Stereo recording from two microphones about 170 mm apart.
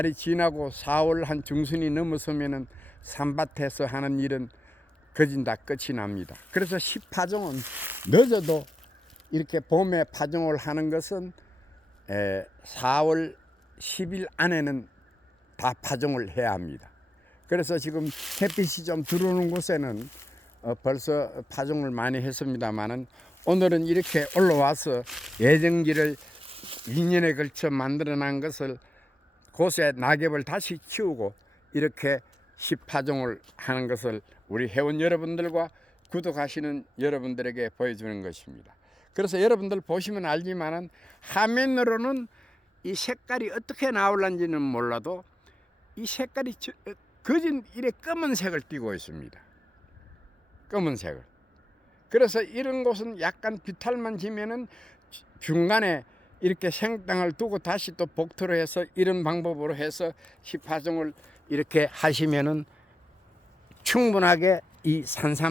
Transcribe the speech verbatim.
달이 지나고 사월 한 중순이 넘어서면은 산밭에서 하는 일은 거진 다 끝이 납니다. 그래서 십파종은 늦어도 이렇게 봄에 파종을 하는 것은 사월 십일 안에는 다 파종을 해야 합니다. 그래서 지금 햇빛이 좀 들어오는 곳에는 벌써 파종을 많이 했습니다만은 오늘은 이렇게 올라와서 예정기를 이 년에 걸쳐 만들어 놓은 것을 곳에 낙엽을 다시 키우고 이렇게 십파종을 하는 것을 우리 회원 여러분들과 구독하시는 여러분들에게 보여주는 것입니다. 그래서 여러분들 보시면 알지만은 화면으로는 이 색깔이 어떻게 나올는지는 몰라도 이 색깔이 거진 이래 검은색을 띠고 있습니다. 검은색을. 그래서 이런 곳은 약간 비탈만 지면은 중간에 이렇게 생땅을 두고 다시 또 복토로 해서 이런 방법으로 해서 십파종을 이렇게 하시면은 충분하게 이 산삼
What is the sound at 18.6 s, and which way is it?
Speech, 15° left (ahead or behind).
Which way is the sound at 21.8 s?
10° left (ahead or behind).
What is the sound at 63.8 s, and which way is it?
Speech, centre (ahead or behind).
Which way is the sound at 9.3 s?
25° left (ahead or behind).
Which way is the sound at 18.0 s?
Centre (ahead or behind).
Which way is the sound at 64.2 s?
15° left (ahead or behind).